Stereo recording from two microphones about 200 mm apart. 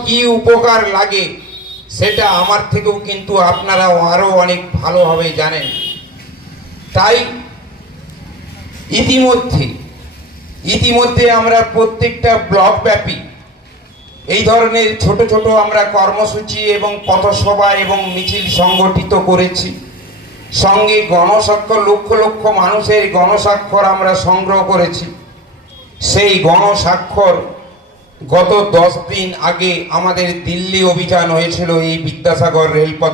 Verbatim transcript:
কি উপকার লাগে সেটা আমার থেকেও কিন্তু আপনারা আরো অনেক ভালোভাবে জানেন। তাই ইতিমধ্যে ইতিমধ্যে আমরা প্রত্যেকটা ব্লক ব্যাপী এই ধরনের ছোট ছোট আমরা কর্মসূচি এবং পথসভা এবং মিছিল সংগঠিত করেছি। সঙ্গে গণস্বাক্ষর লক্ষ লক্ষ মানুষের গণস্বাক্ষর আমরা সংগ্রহ করেছি। সেই গণস্বাক্ষর গত দশ দিন আগে আমাদের দিল্লি অভিযান হয়েছিল এই বিদ্যাসাগর রেলপথ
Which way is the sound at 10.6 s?
20° right (ahead or behind).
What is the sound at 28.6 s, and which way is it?
A man's voice, 20° right (ahead or behind).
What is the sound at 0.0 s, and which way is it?
A man's voice, 20° right (ahead or behind).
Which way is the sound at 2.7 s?
20° right (ahead or behind).